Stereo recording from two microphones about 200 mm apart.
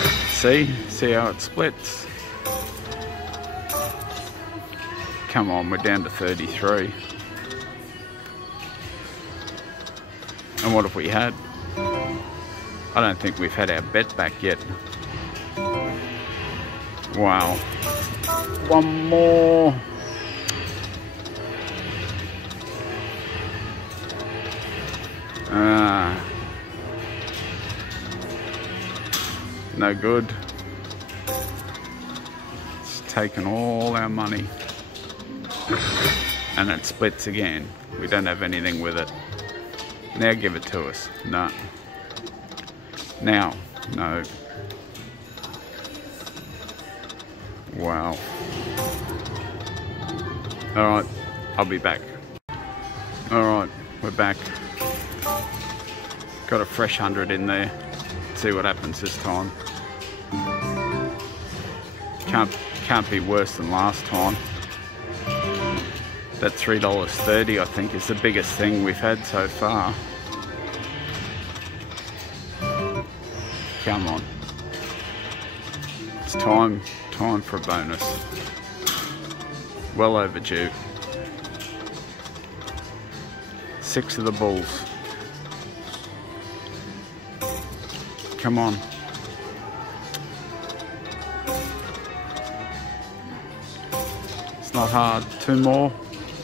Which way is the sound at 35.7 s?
20° right (ahead or behind).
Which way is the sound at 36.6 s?
10° right (ahead or behind).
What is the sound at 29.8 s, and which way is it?
Speech, 10° right (ahead or behind).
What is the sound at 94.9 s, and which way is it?
Speech, 5° right (ahead or behind).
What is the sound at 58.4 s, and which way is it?
Speech, 5° right (ahead or behind).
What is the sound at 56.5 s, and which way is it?
Speech, 5° right (ahead or behind).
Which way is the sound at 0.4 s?
5° right (ahead or behind).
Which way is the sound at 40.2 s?
10° right (ahead or behind).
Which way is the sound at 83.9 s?
5° right (ahead or behind).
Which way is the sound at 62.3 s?
5° right (ahead or behind).